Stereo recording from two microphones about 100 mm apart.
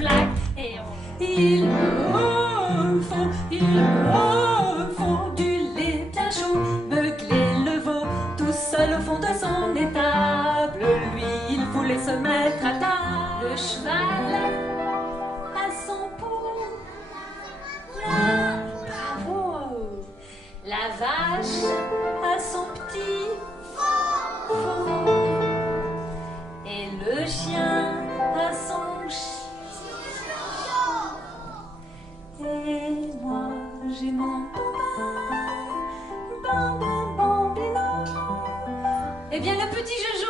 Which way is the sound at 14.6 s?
15° right (ahead or behind).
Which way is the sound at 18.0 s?
10° right (ahead or behind).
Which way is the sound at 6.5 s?
20° right (ahead or behind).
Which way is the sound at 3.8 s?
15° right (ahead or behind).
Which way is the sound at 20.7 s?
Centre (ahead or behind).